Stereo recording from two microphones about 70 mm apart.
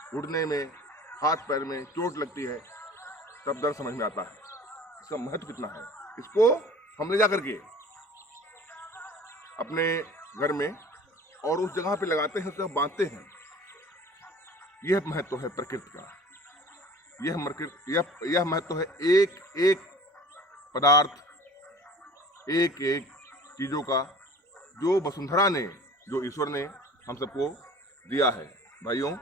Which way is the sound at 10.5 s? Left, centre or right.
Left.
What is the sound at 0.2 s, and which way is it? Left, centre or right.
Speech, left.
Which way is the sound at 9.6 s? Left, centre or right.
Left.